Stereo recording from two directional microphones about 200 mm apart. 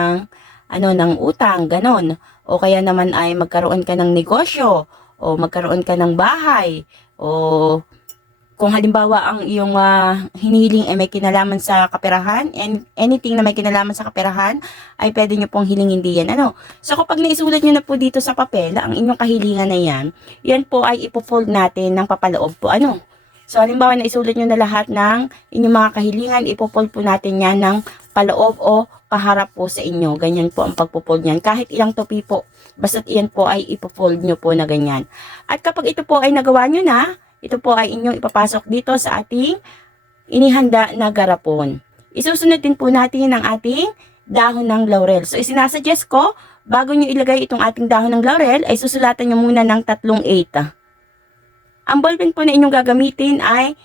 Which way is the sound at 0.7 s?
20° left (ahead or behind).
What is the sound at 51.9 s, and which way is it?
A woman's voice, 10° left (ahead or behind).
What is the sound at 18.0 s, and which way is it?
Speech, 15° left (ahead or behind).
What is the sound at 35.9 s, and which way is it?
A woman's voice, 10° left (ahead or behind).